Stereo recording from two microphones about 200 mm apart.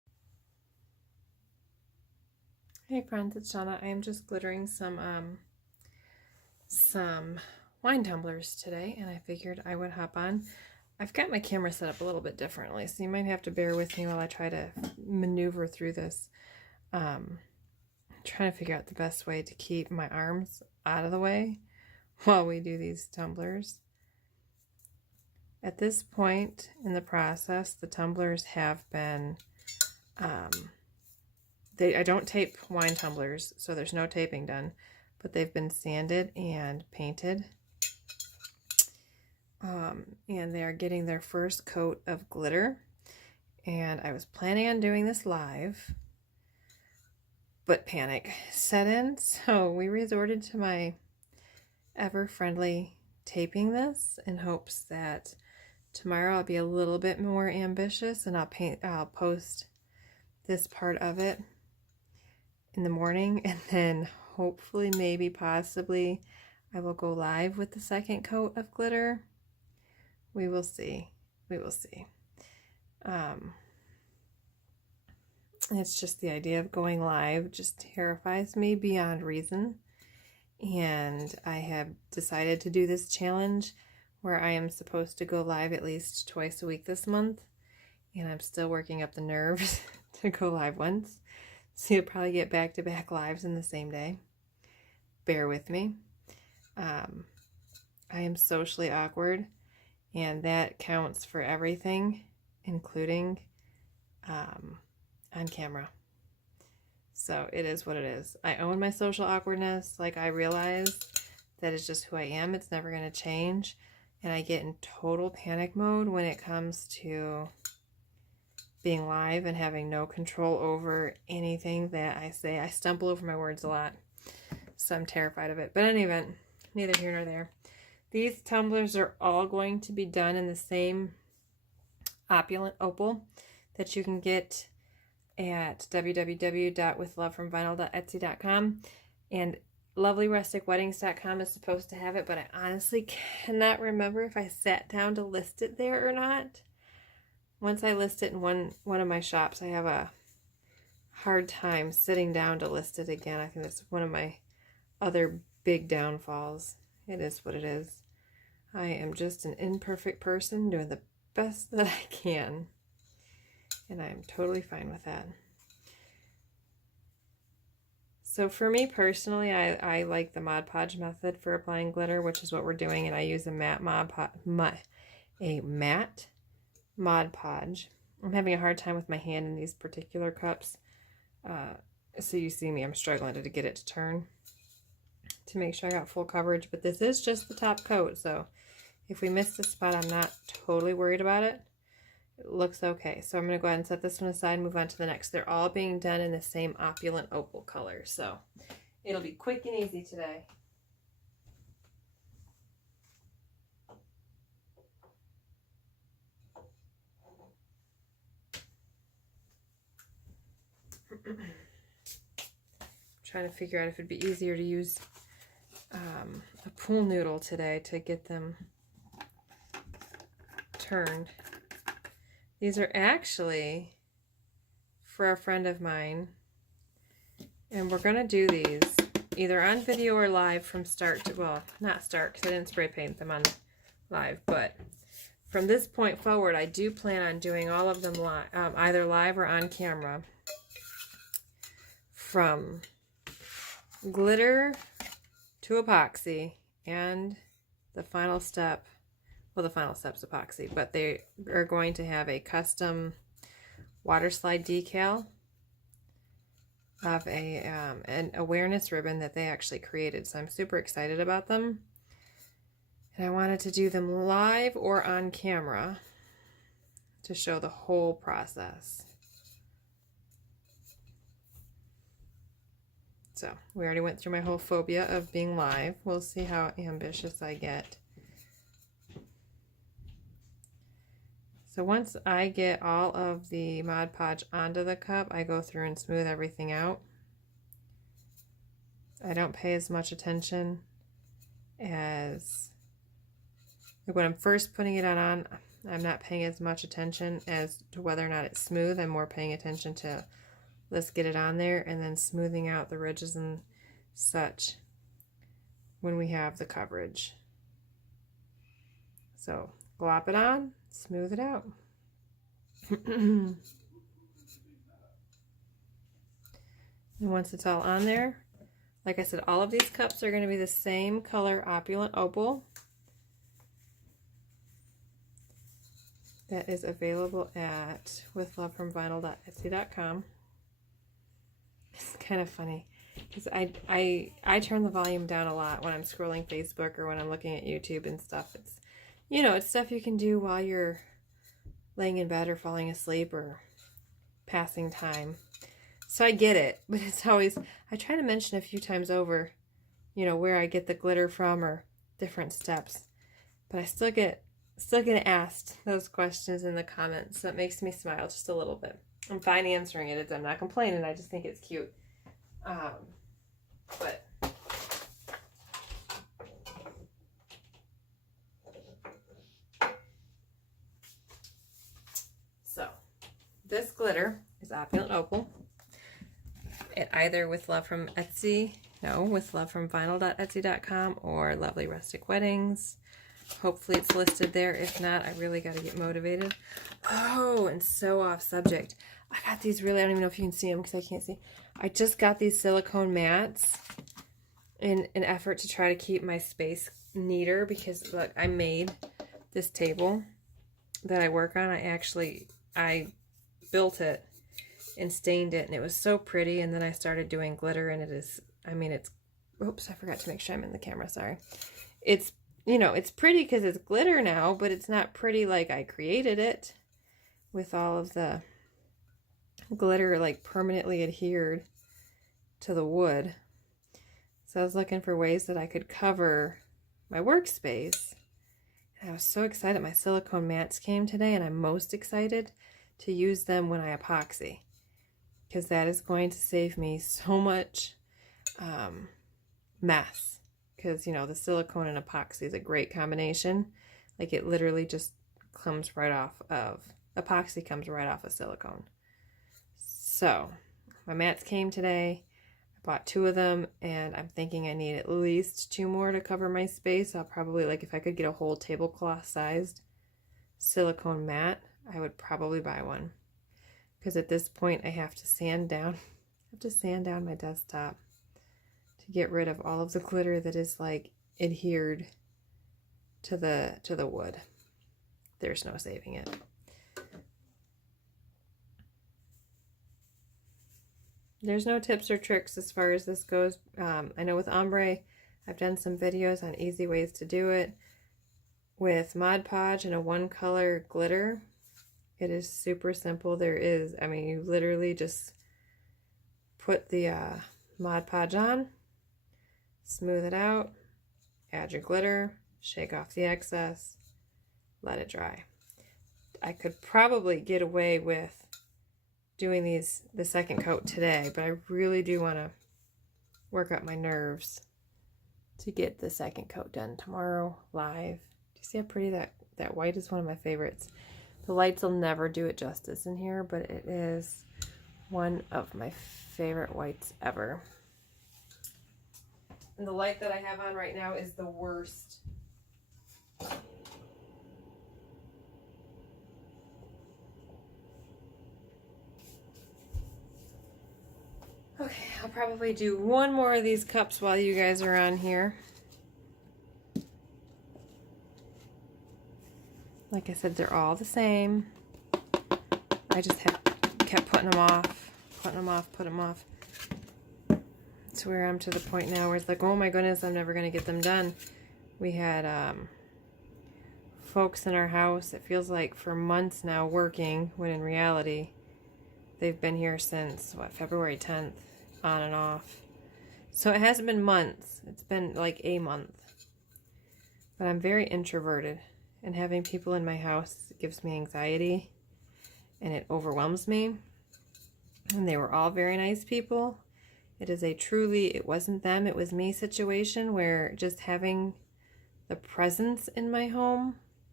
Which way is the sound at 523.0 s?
Centre (ahead or behind).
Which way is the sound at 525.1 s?
5° right (ahead or behind).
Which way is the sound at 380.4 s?
50° right (ahead or behind).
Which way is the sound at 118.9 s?
35° right (ahead or behind).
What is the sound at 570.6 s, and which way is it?
A woman's voice, 35° right (ahead or behind).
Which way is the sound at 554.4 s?
50° right (ahead or behind).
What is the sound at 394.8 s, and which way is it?
Speech, 40° right (ahead or behind).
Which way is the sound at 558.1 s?
45° right (ahead or behind).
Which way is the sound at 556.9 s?
Centre (ahead or behind).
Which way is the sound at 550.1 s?
40° right (ahead or behind).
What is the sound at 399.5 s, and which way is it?
Speech, 45° right (ahead or behind).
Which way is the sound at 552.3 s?
5° right (ahead or behind).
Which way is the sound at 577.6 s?
35° right (ahead or behind).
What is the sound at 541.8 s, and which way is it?
Speech, 10° left (ahead or behind).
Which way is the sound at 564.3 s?
35° right (ahead or behind).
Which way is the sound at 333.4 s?
30° right (ahead or behind).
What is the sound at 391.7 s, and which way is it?
Speech, 35° right (ahead or behind).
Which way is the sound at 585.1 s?
35° right (ahead or behind).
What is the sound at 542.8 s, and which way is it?
Speech, 20° right (ahead or behind).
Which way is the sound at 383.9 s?
45° right (ahead or behind).